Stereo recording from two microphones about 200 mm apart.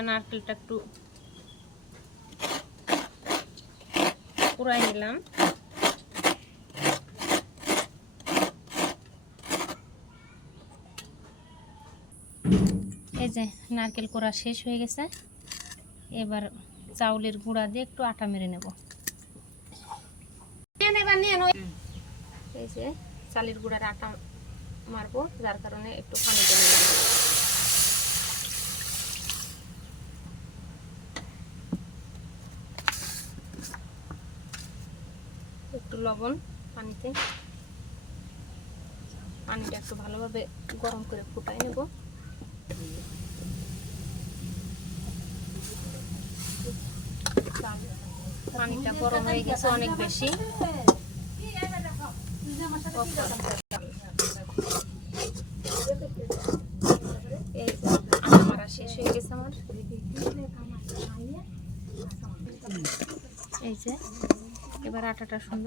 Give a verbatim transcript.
নারকেলটা একটু কুড়াই নিলাম। এই যে নারকেল কোড়া শেষ হয়ে গেছে, এবার চাউলের গুঁড়া দিয়ে একটু আটা মেরে নেব। এই যে চালের গুঁড়ার আটা মারবো, যার কারণে একটু পানি দিয়ে নেব। একটু লবণ পানিতে, পানিটা একটু ভালোভাবে গরম করে ফুটাই নেব। পানিটা গরম হয়ে গেছে অনেক বেশি। আটা মারা শেষ হয়ে গেছে আমার। এই যে এবার আটাটা সুন্দর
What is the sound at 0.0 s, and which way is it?
A woman's voice, 65° left (ahead or behind).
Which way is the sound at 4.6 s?
65° left (ahead or behind).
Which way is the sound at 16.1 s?
45° left (ahead or behind).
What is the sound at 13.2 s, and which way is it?
A woman's voice, 40° left (ahead or behind).